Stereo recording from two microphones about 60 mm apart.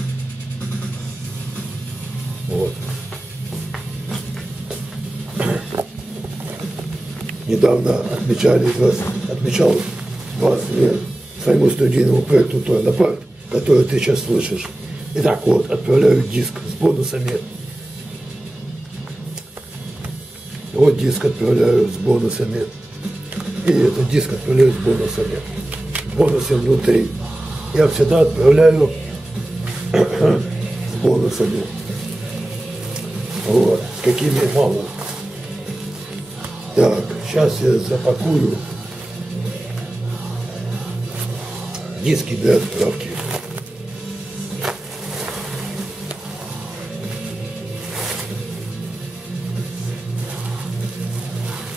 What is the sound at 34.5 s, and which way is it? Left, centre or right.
Speech, centre.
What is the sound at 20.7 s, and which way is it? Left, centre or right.
A man's voice, centre.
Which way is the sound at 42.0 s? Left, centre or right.
Centre.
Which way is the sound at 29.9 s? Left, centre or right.
Centre.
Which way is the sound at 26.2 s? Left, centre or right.
Centre.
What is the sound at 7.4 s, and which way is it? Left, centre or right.
Speech, centre.